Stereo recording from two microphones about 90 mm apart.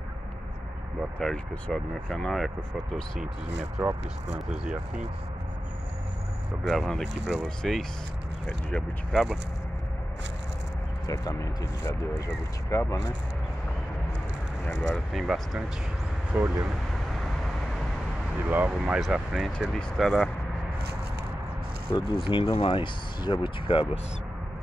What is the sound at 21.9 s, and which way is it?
Speech, 65° left (ahead or behind).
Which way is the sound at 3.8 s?
15° right (ahead or behind).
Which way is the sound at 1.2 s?
10° left (ahead or behind).